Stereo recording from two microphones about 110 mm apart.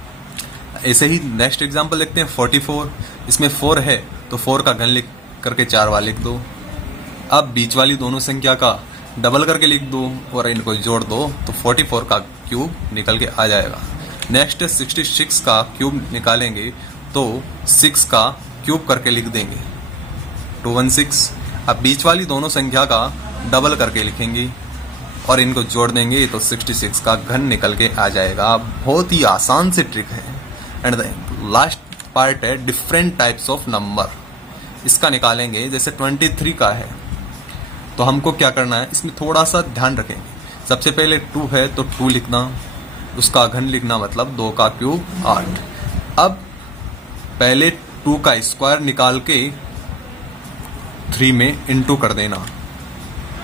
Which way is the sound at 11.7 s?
35° left (ahead or behind).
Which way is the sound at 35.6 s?
45° left (ahead or behind).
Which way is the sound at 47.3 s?
45° left (ahead or behind).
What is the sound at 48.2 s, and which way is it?
Speech, 45° left (ahead or behind).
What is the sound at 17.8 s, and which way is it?
Speech, 35° left (ahead or behind).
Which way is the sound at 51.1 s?
55° left (ahead or behind).